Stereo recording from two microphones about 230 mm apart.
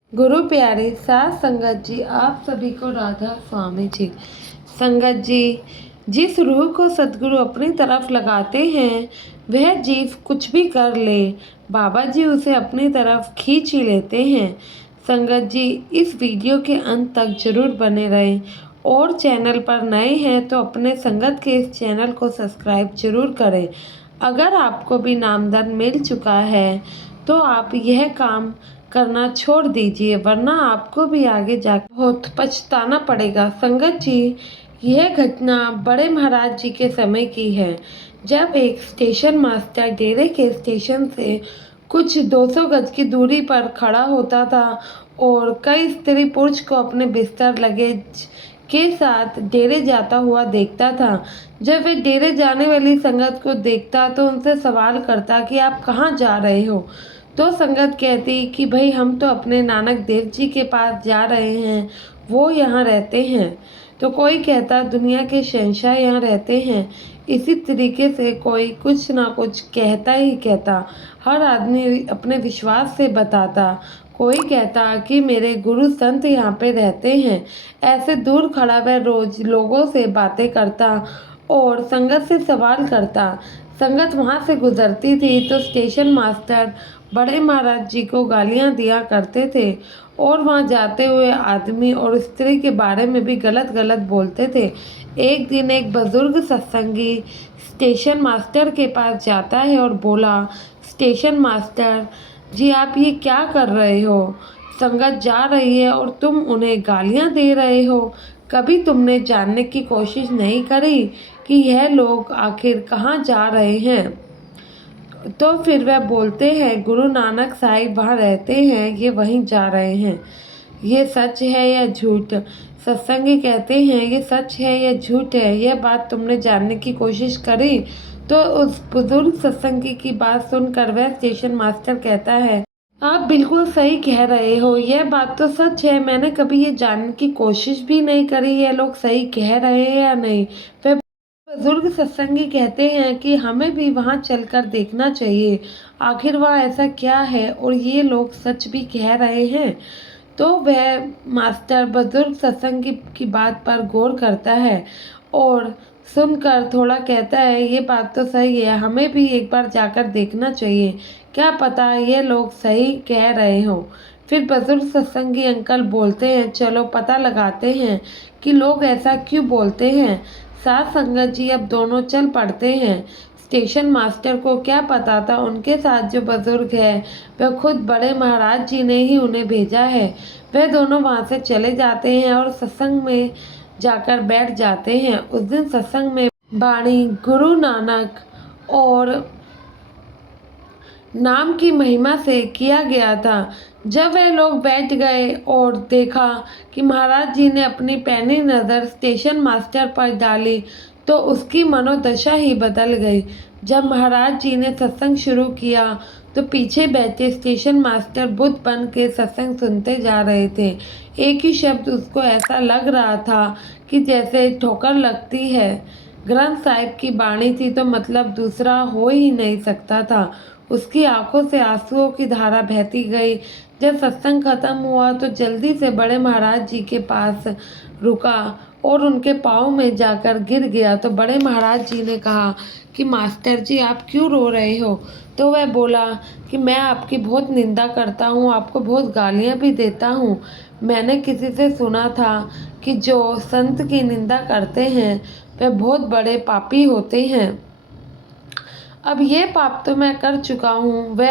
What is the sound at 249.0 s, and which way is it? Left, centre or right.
A woman's voice, right.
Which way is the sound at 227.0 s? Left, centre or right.
Right.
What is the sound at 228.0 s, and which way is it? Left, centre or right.
Speech, right.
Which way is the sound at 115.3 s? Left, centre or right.
Right.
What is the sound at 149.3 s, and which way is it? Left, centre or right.
Speech, right.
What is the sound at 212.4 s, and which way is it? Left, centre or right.
A woman's voice, right.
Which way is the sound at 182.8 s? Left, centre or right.
Right.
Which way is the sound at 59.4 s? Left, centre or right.
Right.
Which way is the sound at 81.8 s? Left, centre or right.
Right.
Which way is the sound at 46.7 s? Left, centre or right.
Right.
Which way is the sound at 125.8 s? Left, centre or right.
Right.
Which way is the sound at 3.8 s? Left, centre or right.
Right.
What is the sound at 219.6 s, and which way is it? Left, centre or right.
A woman's voice, right.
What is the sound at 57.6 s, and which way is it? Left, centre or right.
A woman's voice, right.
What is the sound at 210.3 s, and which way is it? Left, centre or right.
A woman's voice, right.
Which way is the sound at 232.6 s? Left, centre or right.
Right.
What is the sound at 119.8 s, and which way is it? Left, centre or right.
A woman's voice, right.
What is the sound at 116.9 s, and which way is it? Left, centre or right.
A woman's voice, right.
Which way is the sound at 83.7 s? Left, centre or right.
Right.